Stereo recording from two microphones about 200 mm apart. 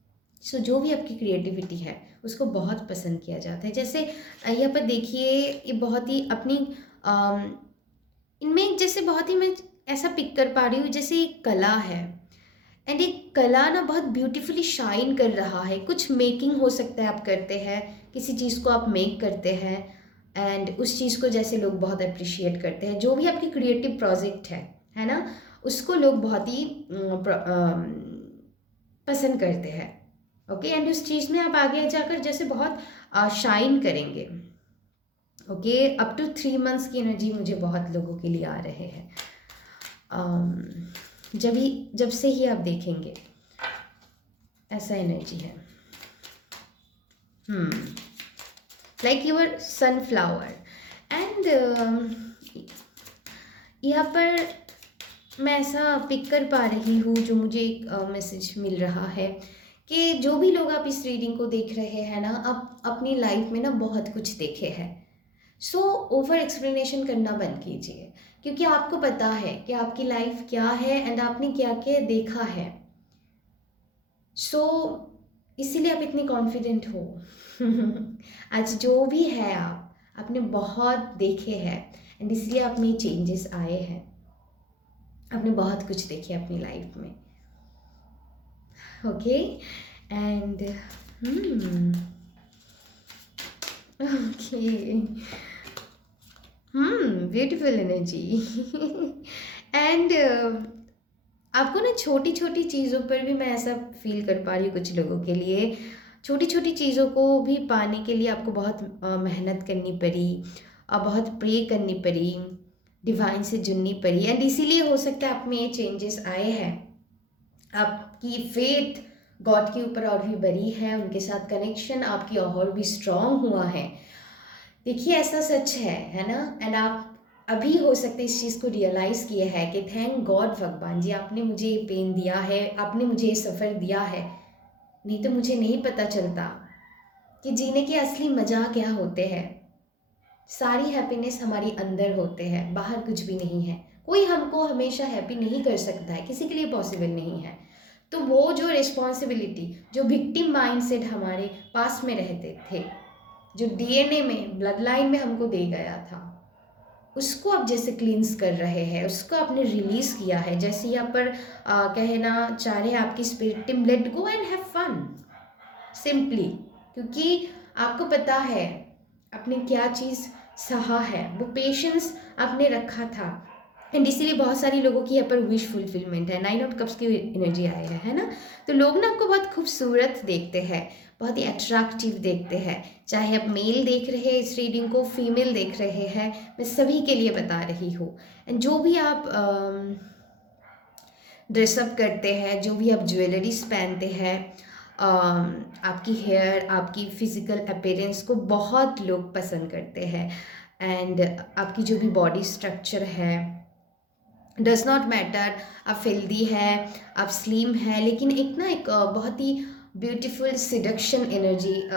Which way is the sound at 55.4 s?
65° left (ahead or behind).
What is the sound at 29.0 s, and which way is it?
A woman's voice, 55° left (ahead or behind).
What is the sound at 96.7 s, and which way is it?
A woman's voice, 60° left (ahead or behind).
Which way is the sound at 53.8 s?
65° left (ahead or behind).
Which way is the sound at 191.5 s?
55° left (ahead or behind).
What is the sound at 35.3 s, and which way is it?
A woman's voice, 60° left (ahead or behind).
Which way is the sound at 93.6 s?
15° left (ahead or behind).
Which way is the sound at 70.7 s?
50° left (ahead or behind).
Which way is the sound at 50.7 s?
65° left (ahead or behind).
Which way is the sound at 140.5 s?
50° left (ahead or behind).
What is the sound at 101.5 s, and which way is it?
A woman's voice, 60° left (ahead or behind).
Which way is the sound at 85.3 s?
55° left (ahead or behind).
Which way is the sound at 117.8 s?
50° left (ahead or behind).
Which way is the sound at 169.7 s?
50° left (ahead or behind).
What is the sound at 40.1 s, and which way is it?
Speech, 65° left (ahead or behind).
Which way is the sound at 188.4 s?
55° left (ahead or behind).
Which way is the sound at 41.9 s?
65° left (ahead or behind).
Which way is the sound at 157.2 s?
50° left (ahead or behind).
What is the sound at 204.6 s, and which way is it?
A woman's voice, 55° left (ahead or behind).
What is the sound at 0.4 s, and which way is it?
A woman's voice, 60° left (ahead or behind).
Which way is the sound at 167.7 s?
50° left (ahead or behind).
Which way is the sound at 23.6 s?
60° left (ahead or behind).